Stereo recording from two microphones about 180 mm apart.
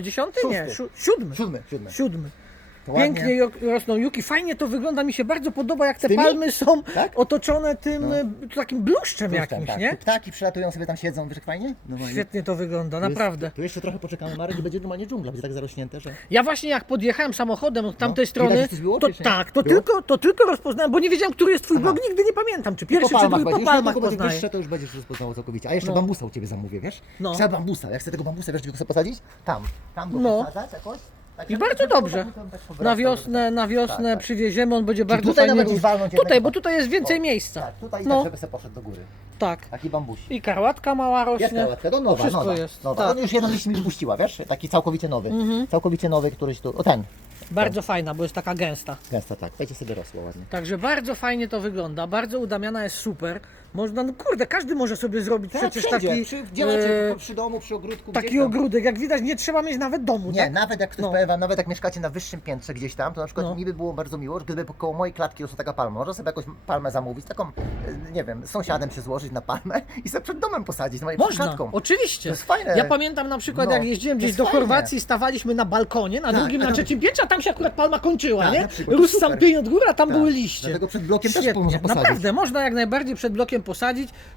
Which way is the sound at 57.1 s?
45° left (ahead or behind).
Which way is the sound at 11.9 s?
10° left (ahead or behind).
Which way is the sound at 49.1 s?
45° left (ahead or behind).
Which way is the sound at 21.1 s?
5° left (ahead or behind).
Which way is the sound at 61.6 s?
5° left (ahead or behind).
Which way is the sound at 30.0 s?
5° left (ahead or behind).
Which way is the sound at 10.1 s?
50° left (ahead or behind).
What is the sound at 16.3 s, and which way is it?
Speech, 5° left (ahead or behind).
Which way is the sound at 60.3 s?
80° left.